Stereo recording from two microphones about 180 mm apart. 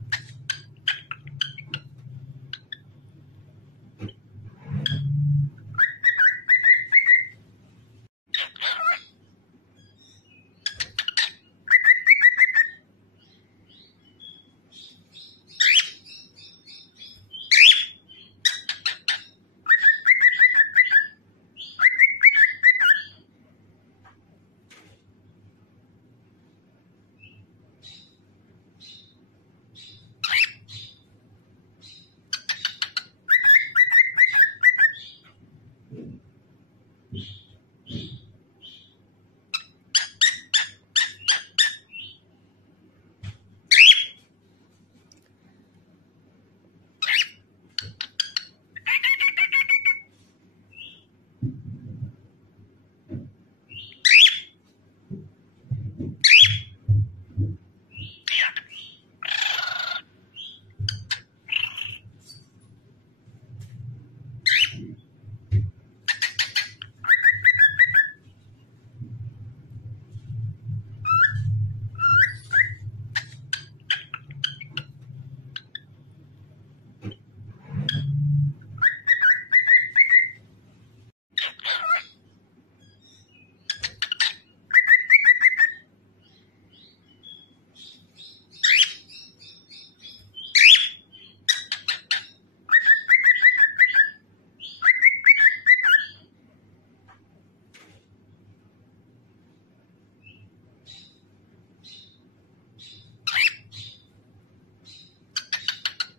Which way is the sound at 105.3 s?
30° left (ahead or behind).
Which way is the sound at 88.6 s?
30° left (ahead or behind).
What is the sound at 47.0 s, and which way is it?
Cat, 45° left (ahead or behind).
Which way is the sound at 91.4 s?
35° left (ahead or behind).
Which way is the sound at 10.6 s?
35° left (ahead or behind).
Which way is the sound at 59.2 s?
35° left (ahead or behind).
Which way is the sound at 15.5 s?
30° left (ahead or behind).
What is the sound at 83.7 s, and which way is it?
Bird, 35° left (ahead or behind).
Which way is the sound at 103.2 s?
40° left (ahead or behind).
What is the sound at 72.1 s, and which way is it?
Whistling, 35° left (ahead or behind).